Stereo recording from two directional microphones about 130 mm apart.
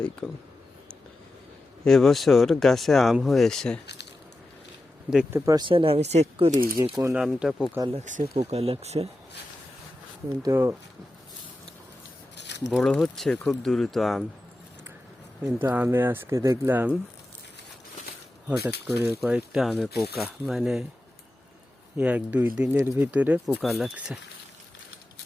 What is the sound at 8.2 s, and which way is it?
Speech, 55° right (ahead or behind).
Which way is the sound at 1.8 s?
5° left (ahead or behind).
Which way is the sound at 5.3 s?
25° right (ahead or behind).